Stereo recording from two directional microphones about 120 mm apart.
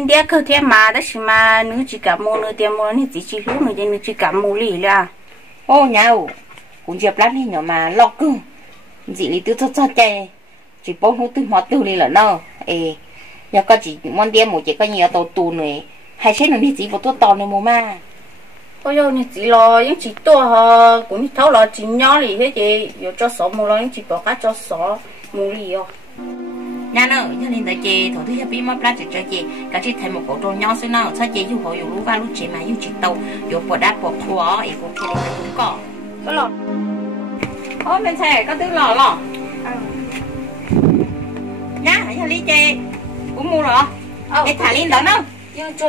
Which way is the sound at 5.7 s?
25° right (ahead or behind).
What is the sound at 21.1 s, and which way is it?
Speech, 10° right (ahead or behind).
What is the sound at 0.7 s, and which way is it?
A woman's voice, 5° right (ahead or behind).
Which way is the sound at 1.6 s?
10° left (ahead or behind).